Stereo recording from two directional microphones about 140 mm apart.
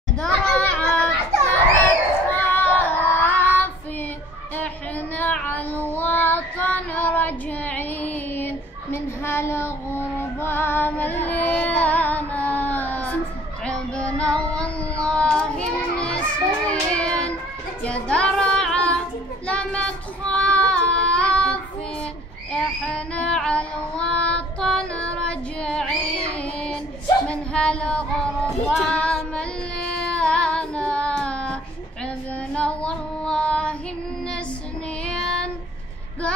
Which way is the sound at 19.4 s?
10° left (ahead or behind).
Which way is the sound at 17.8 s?
10° left (ahead or behind).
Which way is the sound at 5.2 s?
10° left (ahead or behind).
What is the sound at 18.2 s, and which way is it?
Child singing, 5° left (ahead or behind).